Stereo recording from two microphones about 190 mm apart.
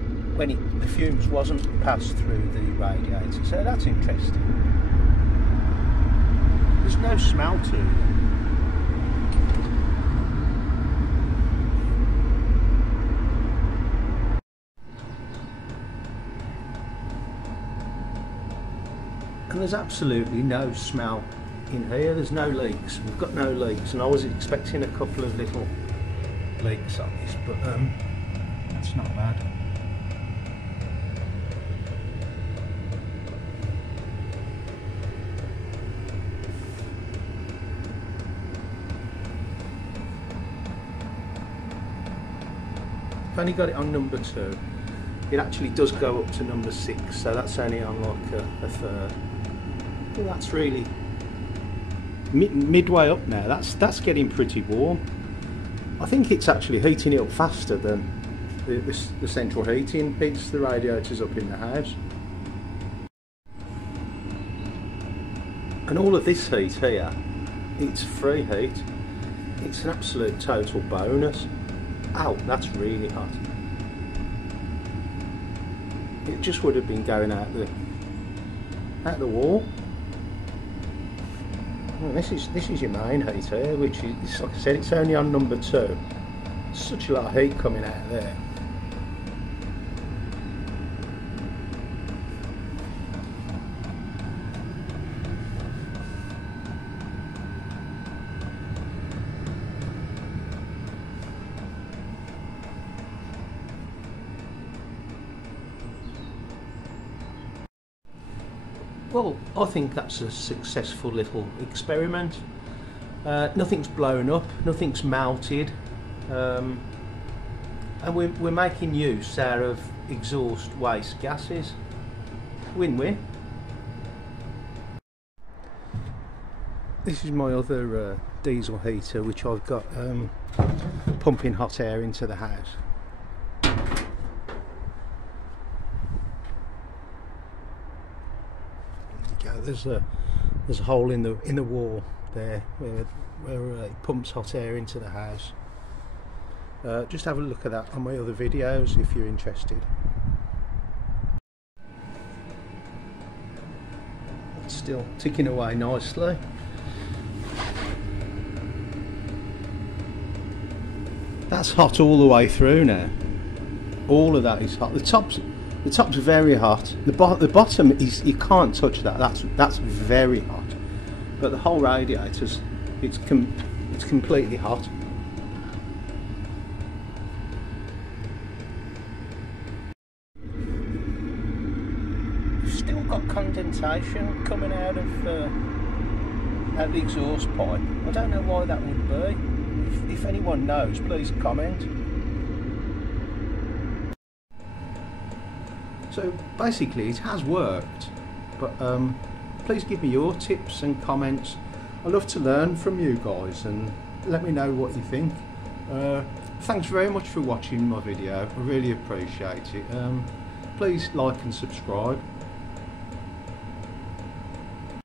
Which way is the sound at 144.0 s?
Centre (ahead or behind).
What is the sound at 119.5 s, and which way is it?
Speech, centre (ahead or behind).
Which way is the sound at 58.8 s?
10° left (ahead or behind).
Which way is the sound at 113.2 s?
Centre (ahead or behind).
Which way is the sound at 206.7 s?
Centre (ahead or behind).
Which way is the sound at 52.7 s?
35° left (ahead or behind).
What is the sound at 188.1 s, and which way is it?
Speech, 5° right (ahead or behind).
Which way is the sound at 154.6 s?
Centre (ahead or behind).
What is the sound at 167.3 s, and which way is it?
Speech, 20° left (ahead or behind).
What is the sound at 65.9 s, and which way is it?
Speech, 10° left (ahead or behind).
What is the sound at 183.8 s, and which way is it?
Speech, 5° right (ahead or behind).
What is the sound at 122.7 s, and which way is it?
Speech, 5° right (ahead or behind).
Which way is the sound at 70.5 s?
15° left (ahead or behind).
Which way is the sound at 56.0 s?
25° left (ahead or behind).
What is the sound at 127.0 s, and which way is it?
Speech, 5° right (ahead or behind).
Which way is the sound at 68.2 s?
15° left (ahead or behind).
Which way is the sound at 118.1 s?
5° right (ahead or behind).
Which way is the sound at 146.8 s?
5° right (ahead or behind).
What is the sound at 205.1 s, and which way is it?
Speech, centre (ahead or behind).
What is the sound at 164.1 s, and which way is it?
Speech, 25° left (ahead or behind).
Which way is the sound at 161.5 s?
40° left (ahead or behind).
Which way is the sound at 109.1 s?
Centre (ahead or behind).